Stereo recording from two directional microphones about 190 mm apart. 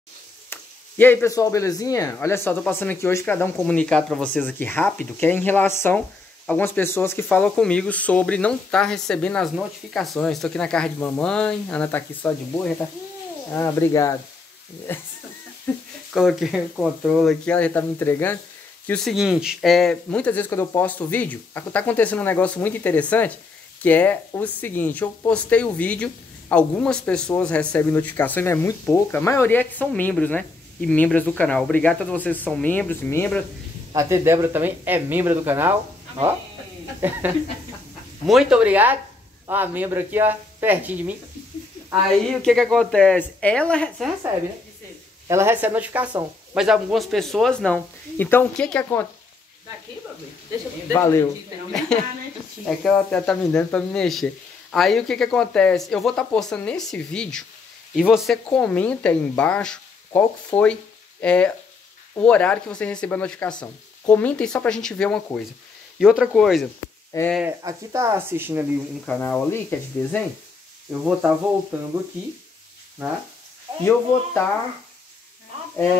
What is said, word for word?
E aí, pessoal, belezinha? Olha só, tô passando aqui hoje para dar um comunicado para vocês aqui rápido, que é em relação a algumas pessoas que falam comigo sobre não estar tá recebendo as notificações. Tô aqui na casa de mamãe, a Ana tá aqui só de boa, já tá... Ah, obrigado. Coloquei o controle aqui, ela já tá me entregando. Que é o seguinte, é, muitas vezes quando eu posto o vídeo, tá acontecendo um negócio muito interessante, que é o seguinte, eu postei o vídeo, algumas pessoas recebem notificações, mas é muito pouca, a maioria é que são membros, né? E membros do canal. Obrigado a todos vocês que são membros e membros. Até Débora também é membro do canal. Ó. Muito obrigado. Ó, a membro aqui, ó, pertinho de mim. Aí, o que que acontece? Ela, você recebe, né? Ela recebe notificação, mas algumas pessoas não. Então, o que que acontece? Daqui, deixa eu Valeu. É que ela até tá me dando pra me mexer. Aí, o que que acontece? Eu vou estar tá postando nesse vídeo e você comenta aí embaixo qual que foi é, o horário que você recebeu a notificação. Comenta aí só pra gente ver uma coisa. E outra coisa, é, aqui tá assistindo ali um canal ali, que é de desenho. Eu vou estar tá voltando aqui, né? E eu vou estar... Tá, é,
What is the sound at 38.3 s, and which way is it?
Speech, 5° right (ahead or behind).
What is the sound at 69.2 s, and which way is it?
Speech, 10° left (ahead or behind).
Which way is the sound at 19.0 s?
Centre (ahead or behind).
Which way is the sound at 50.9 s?
15° left (ahead or behind).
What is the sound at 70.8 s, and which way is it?
Speech, 5° right (ahead or behind).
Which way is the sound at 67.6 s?
15° right (ahead or behind).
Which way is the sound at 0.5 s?
10° left (ahead or behind).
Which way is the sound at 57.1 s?
5° left (ahead or behind).